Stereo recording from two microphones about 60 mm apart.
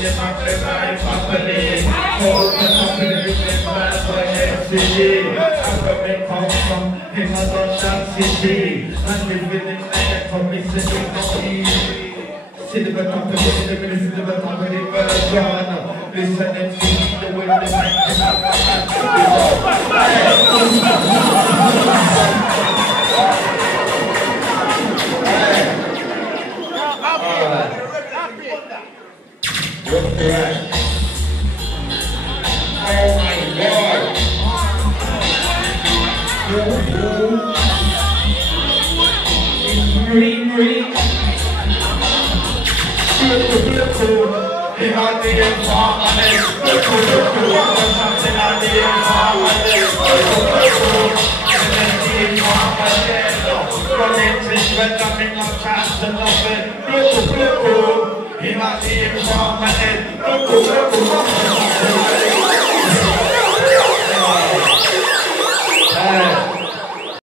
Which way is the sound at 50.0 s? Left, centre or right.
Right.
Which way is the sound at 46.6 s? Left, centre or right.
Right.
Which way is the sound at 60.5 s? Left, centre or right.
Right.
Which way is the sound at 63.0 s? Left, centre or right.
Right.